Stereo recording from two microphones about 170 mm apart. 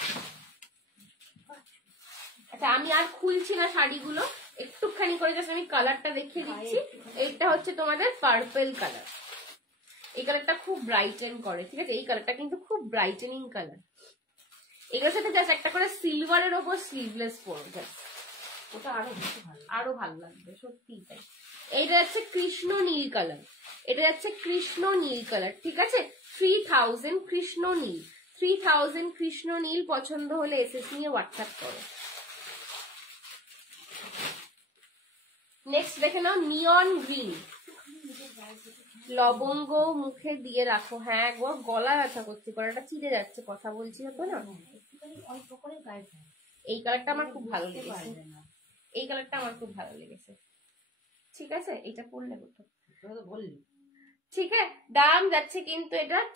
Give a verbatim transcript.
আচ্ছা আমি আর খুলছি না শাড়িগুলো, একটুখানি করে জাস্ট আমি কালারটা দেখিয়ে দিচ্ছি। এইটা হচ্ছে তোমাদের পার্পল কালার, এই কালারটা খুব ব্রাইটেন করে, ঠিক আছে? এই কালারটা কিন্তু খুব ব্রাইটেনিং কালার। এগুলোর সাথে জাস্ট একটা করে সিলভারের ওপর স্লিভলেস পরো, জাস্ট ওটা আরো বেশি ভালো, আরো ভালো লাগবে সত্যি তাই। এইটা যাচ্ছে কৃষ্ণ নীল কালার, এটা যাচ্ছে কৃষ্ণ নীল কালার, ঠিক আছে? থ্রি থাউজেন্ড কৃষ্ণ নীল, থ্রি থাউজেন্ড কৃষ্ণ নীল পছন্দ হলে এসএস নিয়ে হোয়াটসঅ্যাপ করো। নেক্সট দেখে নাও নিয়ন গ্রিন, লবঙ্গ মুখে দিয়ে রাখো। হ্যাঁ একবার গলা ব্যথা করছে, গলাটা চিড়ে যাচ্ছে, কথা বলছি তো না। এই কালারটা আমার খুব ভালো লেগেছে, এই কালারটা আমার খুব ভালো লেগেছে, ঠিক আছে? এটা পরলে হতো বললি, ঠিক আছে? দাম যাচ্ছে কিন্তু এটা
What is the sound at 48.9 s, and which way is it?
A woman's voice, 10° right (ahead or behind).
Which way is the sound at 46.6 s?
15° right (ahead or behind).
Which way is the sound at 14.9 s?
15° right (ahead or behind).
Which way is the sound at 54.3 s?
15° right (ahead or behind).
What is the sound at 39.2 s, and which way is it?
A woman's voice, 15° right (ahead or behind).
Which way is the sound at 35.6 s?
15° right (ahead or behind).